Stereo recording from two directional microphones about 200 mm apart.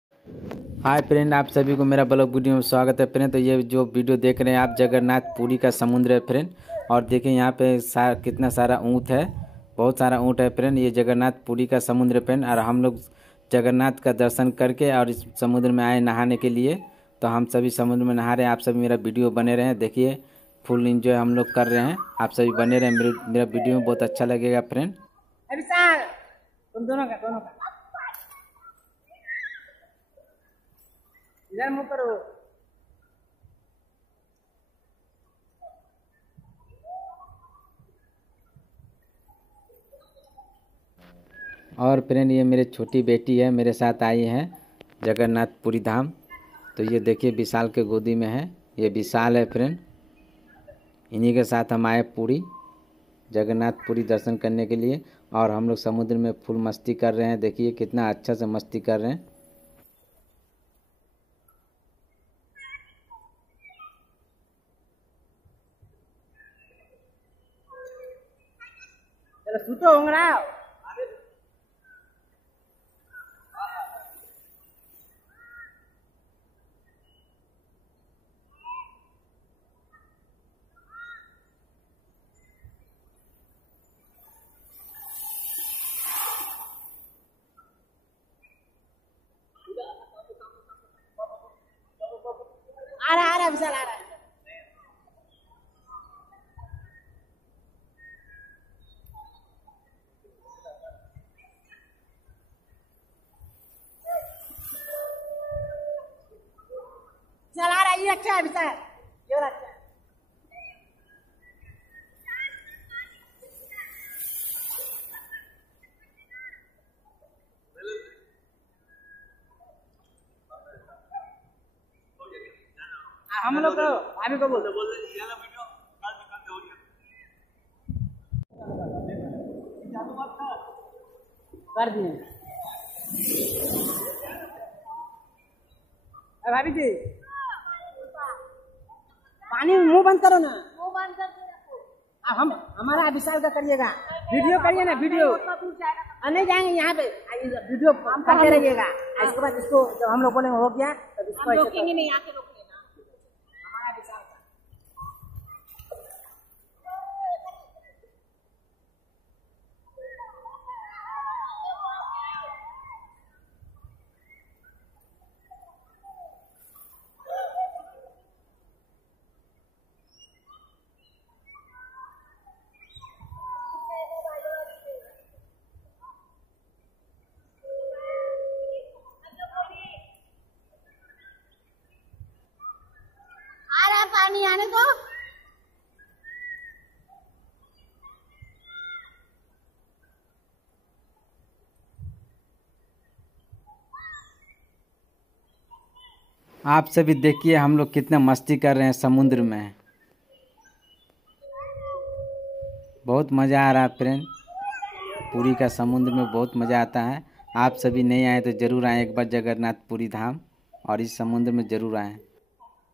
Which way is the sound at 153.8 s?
25° left (ahead or behind).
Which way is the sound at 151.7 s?
30° right (ahead or behind).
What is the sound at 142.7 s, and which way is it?
A woman's voice, 20° left (ahead or behind).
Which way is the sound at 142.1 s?
20° left (ahead or behind).